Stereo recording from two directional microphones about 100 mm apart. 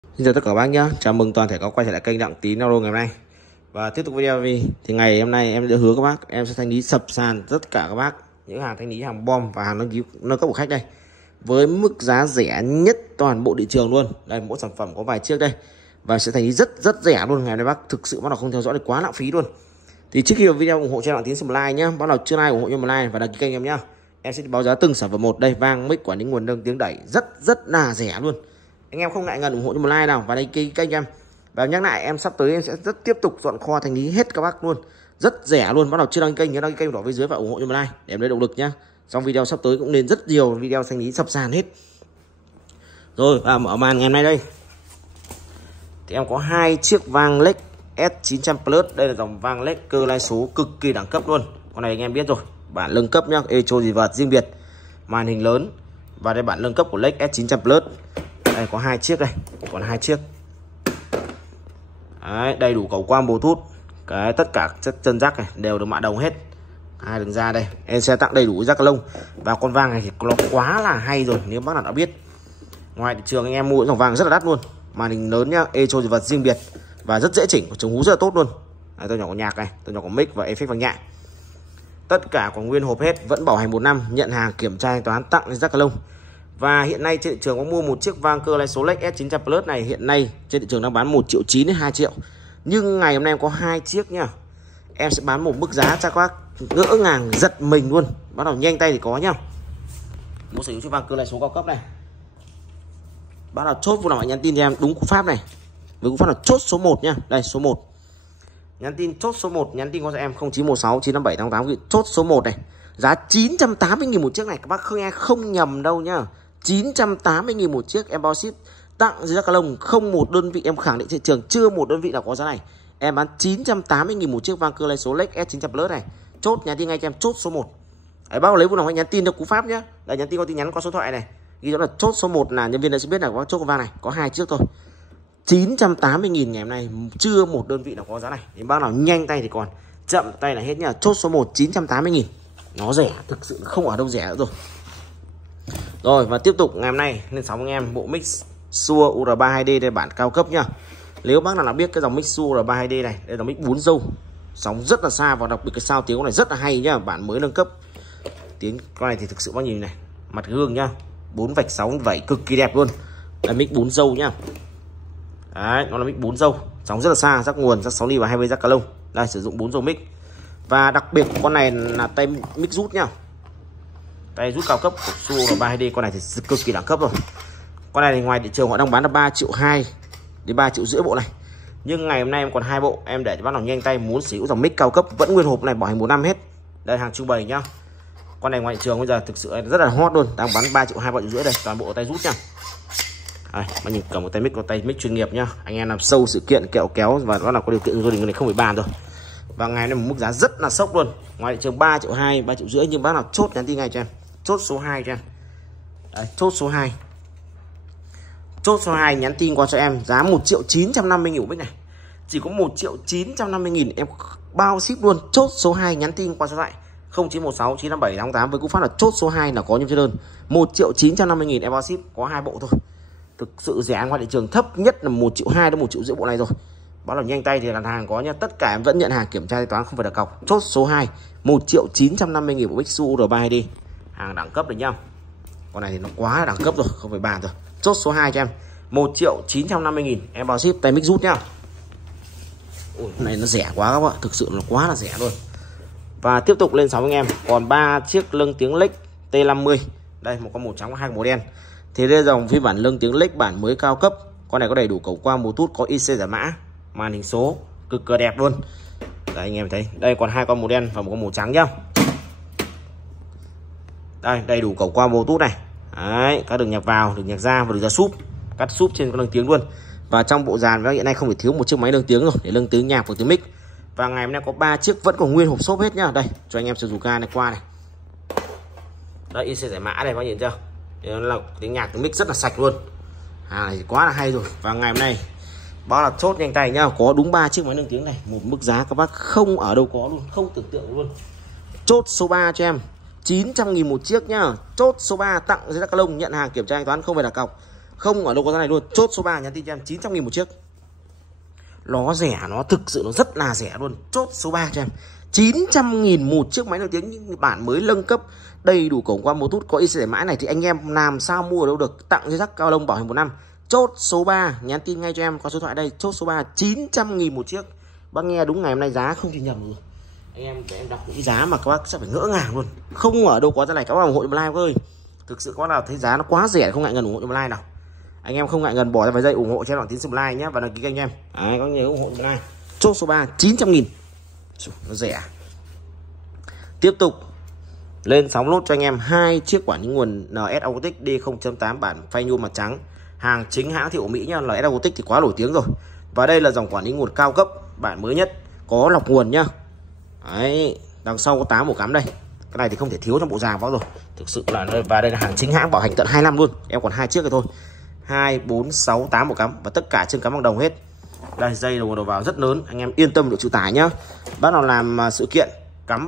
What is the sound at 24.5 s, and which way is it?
A man's voice, 50° right (ahead or behind).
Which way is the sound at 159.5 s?
20° right (ahead or behind).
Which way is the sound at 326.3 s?
55° right (ahead or behind).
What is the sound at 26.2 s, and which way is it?
A man's voice, 35° right (ahead or behind).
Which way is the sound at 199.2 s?
35° right (ahead or behind).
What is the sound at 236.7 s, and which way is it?
Speech, 65° right (ahead or behind).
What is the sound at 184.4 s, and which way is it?
Speech, 30° right (ahead or behind).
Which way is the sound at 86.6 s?
20° right (ahead or behind).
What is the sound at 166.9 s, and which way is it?
Speech, 35° right (ahead or behind).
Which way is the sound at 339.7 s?
45° right (ahead or behind).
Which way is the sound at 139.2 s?
25° right (ahead or behind).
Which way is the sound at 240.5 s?
55° right (ahead or behind).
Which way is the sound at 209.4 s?
45° right (ahead or behind).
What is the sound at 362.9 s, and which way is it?
Speech, 35° right (ahead or behind).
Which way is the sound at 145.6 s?
45° right (ahead or behind).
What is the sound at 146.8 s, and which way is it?
Speech, 25° right (ahead or behind).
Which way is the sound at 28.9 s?
25° right (ahead or behind).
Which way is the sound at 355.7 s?
45° right (ahead or behind).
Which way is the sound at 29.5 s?
55° right (ahead or behind).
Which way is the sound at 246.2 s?
20° right (ahead or behind).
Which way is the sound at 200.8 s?
15° right (ahead or behind).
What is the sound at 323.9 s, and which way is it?
Speech, 55° right (ahead or behind).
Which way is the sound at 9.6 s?
40° right (ahead or behind).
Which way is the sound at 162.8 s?
45° right (ahead or behind).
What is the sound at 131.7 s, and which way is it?
Speech, 50° right (ahead or behind).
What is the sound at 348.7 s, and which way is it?
Speech, 50° right (ahead or behind).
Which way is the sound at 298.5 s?
65° right (ahead or behind).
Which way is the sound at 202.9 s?
40° right (ahead or behind).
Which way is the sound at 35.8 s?
70° right (ahead or behind).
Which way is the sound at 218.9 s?
55° right (ahead or behind).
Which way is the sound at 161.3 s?
35° right (ahead or behind).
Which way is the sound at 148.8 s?
30° right (ahead or behind).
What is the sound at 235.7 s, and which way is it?
Speech, 40° right (ahead or behind).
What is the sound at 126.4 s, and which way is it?
Speech, 50° right (ahead or behind).